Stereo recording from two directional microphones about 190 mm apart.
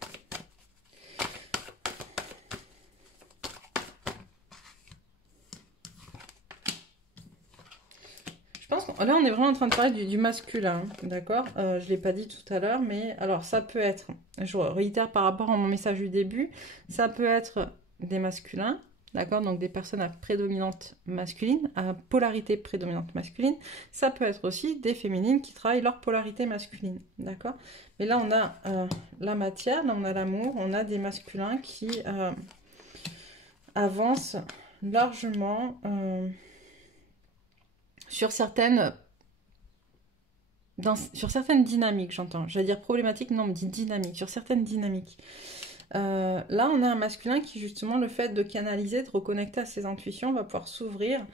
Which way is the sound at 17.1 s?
40° right (ahead or behind).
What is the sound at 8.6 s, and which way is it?
Speech, 45° right (ahead or behind).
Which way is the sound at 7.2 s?
10° left (ahead or behind).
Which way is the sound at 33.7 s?
35° right (ahead or behind).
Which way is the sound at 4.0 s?
Centre (ahead or behind).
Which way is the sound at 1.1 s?
Centre (ahead or behind).